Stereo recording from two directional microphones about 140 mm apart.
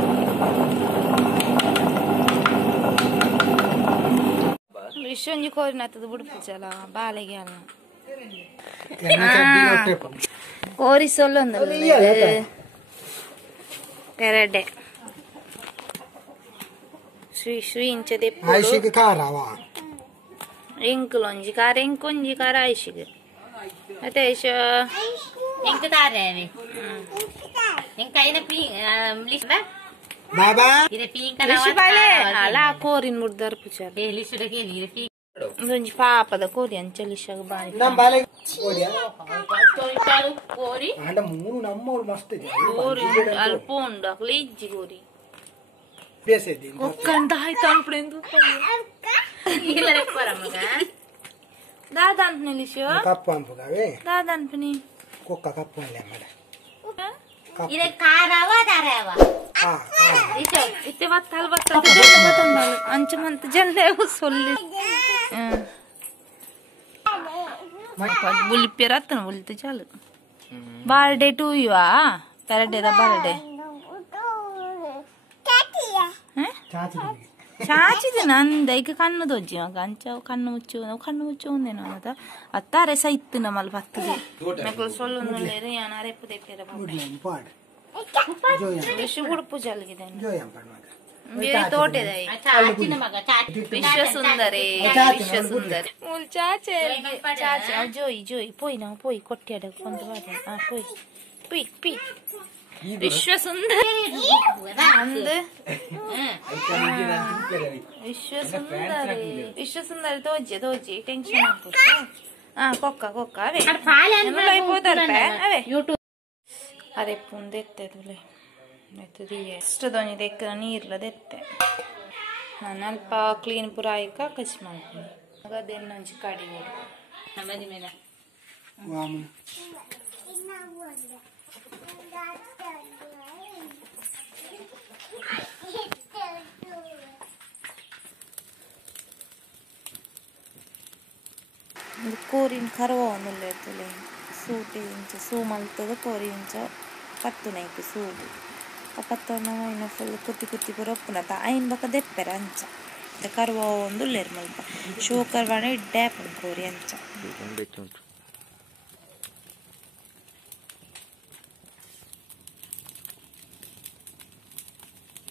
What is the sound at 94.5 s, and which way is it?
Speech, centre (ahead or behind).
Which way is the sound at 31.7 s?
15° left (ahead or behind).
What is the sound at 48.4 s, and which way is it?
Speech, 80° left.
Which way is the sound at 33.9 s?
10° right (ahead or behind).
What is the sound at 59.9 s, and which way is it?
A child's voice, 70° left (ahead or behind).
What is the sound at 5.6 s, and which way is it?
Speech, 5° right (ahead or behind).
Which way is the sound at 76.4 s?
10° left (ahead or behind).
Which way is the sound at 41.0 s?
75° left (ahead or behind).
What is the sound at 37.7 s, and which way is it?
Speech, 45° left (ahead or behind).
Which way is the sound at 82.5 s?
30° left (ahead or behind).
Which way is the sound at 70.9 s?
15° left (ahead or behind).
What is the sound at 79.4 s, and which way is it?
A woman's voice, 50° left (ahead or behind).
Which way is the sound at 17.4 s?
10° left (ahead or behind).